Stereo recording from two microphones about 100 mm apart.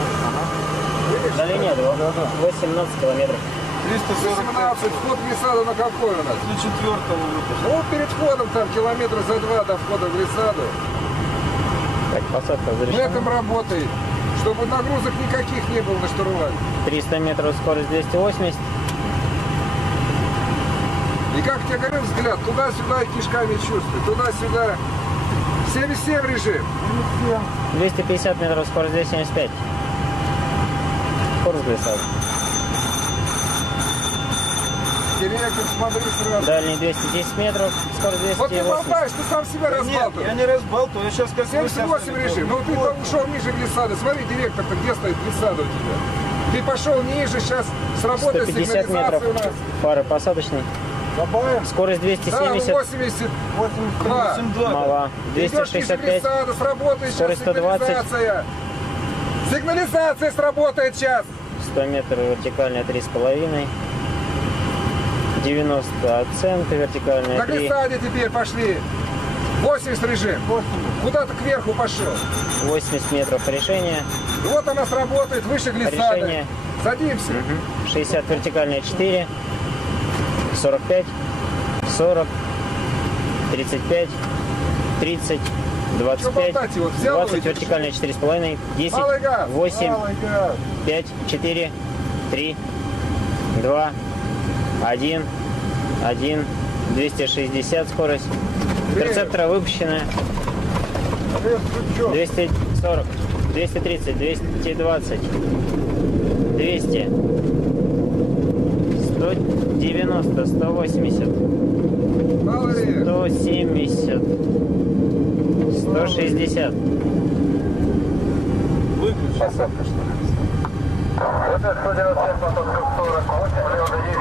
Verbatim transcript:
Ага. Удаление восемнадцать километров. триста семнадцать, вход в Лисаду на какой у нас? До четвертого выпуска. Ну, перед входом там километра за два до входа в Лисаду. Так, посадка зарешена. В этом работает, чтобы нагрузок никаких не было на штурвале. триста метров, скорость двести восемьдесят. И как я говорил, взгляд, туда-сюда кишками чувствую, туда-сюда. семьдесят семь режим. двести пятьдесят метров, скорость двести семьдесят пять. Курс в Лисаду. Директор, смотри сразу. Дальний двести десять метров, скорость двести восемьдесят. Вот ты болтаешь, ты сам себя разбалтываешь. Нет, я не разбалтываю, я сейчас как семьдесят восемь режим. Ну ты вот ушел ниже Глиссаду. Смотри, директор-то где стоит Глиссаду у тебя? Ты пошел ниже, сейчас сработает сигнализация у нас. Фары посадочные. Добавим. Скорость двести семьдесят. Да, восемьдесят. восемьдесят два. Мала. двести шестьдесят пять. Глиссаду, сработает сейчас сигнализация. Сигнализация сработает сейчас. сто метров вертикальная три с половиной. девяносто оценка вертикальная. На глиссаде теперь пошли. восемьдесят режим. Куда-то кверху пошел. восемьдесят метров решение. Вот она сработает выше глиссады. Решение. Садимся. Угу. шестьдесят вертикальная четыре. сорок пять. сорок. тридцать пять. тридцать. двадцать пять. Вот двадцать вертикальная четыре с половиной. десять. восемь. пять. четыре. три. два. один. один. двести шестьдесят скорость. Интерцептора выпущенная. двести сорок. двести тридцать. двести двадцать. двести. сто девяносто. сто восемьдесят. сто семьдесят. сто шестьдесят. Выключи. Посадка, что ли?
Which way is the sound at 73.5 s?
15° left (ahead or behind).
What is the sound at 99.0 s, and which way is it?
Speech, 20° left (ahead or behind).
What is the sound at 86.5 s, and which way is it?
Speech, centre (ahead or behind).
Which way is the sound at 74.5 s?
Centre (ahead or behind).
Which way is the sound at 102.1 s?
20° left (ahead or behind).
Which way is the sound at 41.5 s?
Centre (ahead or behind).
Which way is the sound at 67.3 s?
5° left (ahead or behind).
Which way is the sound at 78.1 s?
20° left (ahead or behind).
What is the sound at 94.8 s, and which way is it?
Speech, 25° left (ahead or behind).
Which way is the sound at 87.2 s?
20° left (ahead or behind).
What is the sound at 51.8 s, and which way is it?
Speech, 20° left (ahead or behind).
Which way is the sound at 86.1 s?
25° left (ahead or behind).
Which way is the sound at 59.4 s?
Centre (ahead or behind).